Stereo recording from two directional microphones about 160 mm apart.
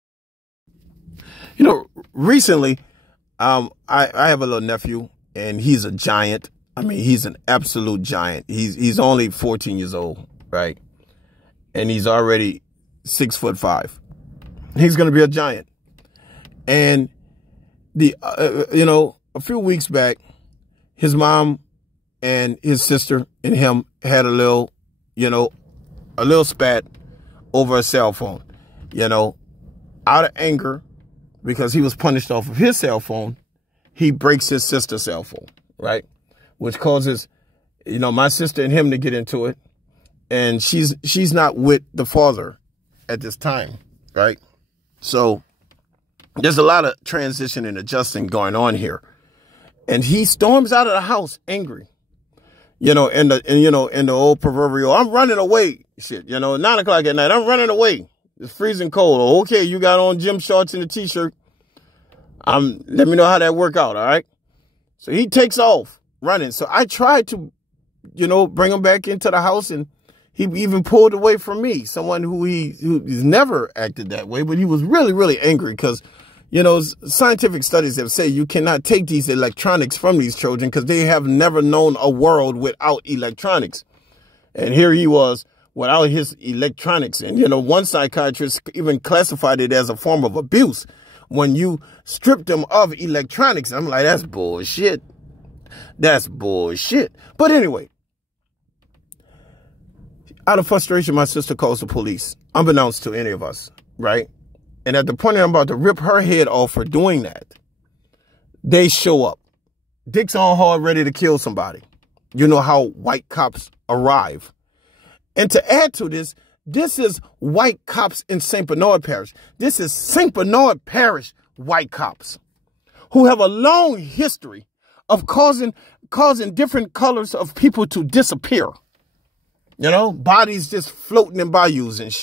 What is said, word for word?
You know, recently, um, I, I have a little nephew, and he's a giant. I mean, he's an absolute giant. He's he's only fourteen years old, right? And he's already six foot five. He's going to be a giant. And the uh, you know, a few weeks back, his mom and his sister and him had a little, you know, a little spat over a cell phone, you know, out of anger. Because he was punished off of his cell phone, he breaks his sister's cell phone, right? Which causes, you know, my sister and him to get into it. And she's she's not with the father at this time, right? So there's a lot of transition and adjusting going on here. And he storms out of the house angry. You know, and the and you know, in the old proverbial, I'm running away shit, you know, nine o'clock at night, I'm running away. It's freezing cold. Okay, you got on gym shorts and a t-shirt. Um, let me know how that work out, all right? So he takes off running. So I tried to, you know, bring him back into the house, and he even pulled away from me, someone who he who's never acted that way, but he was really, really angry because, you know, scientific studies have said you cannot take these electronics from these children because they have never known a world without electronics. And here he was, without his electronics. And, you know, one psychiatrist even classified it as a form of abuse when you strip them of electronics. I'm like, that's bullshit. That's bullshit. But anyway, out of frustration, my sister calls the police, unbeknownst to any of us, right? And at the point I'm about to rip her head off for doing that, they show up. Dick's on hard, ready to kill somebody. You know how white cops arrive. And to add to this, this is white cops in Saint Bernard Parish. This is Saint Bernard Parish white cops who have a long history of causing causing different colors of people to disappear. You know, bodies just floating in bayous and shit.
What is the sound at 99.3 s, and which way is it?
Gasp, 25° left (ahead or behind).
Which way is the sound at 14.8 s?
10° left (ahead or behind).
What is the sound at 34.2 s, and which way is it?
Speech, 20° left (ahead or behind).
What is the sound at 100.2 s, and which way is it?
Speech, 20° left (ahead or behind).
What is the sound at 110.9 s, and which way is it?
Speech, 15° left (ahead or behind).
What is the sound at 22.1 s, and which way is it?
Speech, 30° left (ahead or behind).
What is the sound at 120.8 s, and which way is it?
Speech, 15° left (ahead or behind).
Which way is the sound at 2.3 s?
20° left (ahead or behind).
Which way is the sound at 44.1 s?
40° right (ahead or behind).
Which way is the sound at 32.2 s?
5° right (ahead or behind).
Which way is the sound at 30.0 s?
15° left (ahead or behind).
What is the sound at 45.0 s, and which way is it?
Speech, 25° right (ahead or behind).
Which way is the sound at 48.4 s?
10° left (ahead or behind).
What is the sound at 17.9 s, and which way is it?
Speech, 30° left (ahead or behind).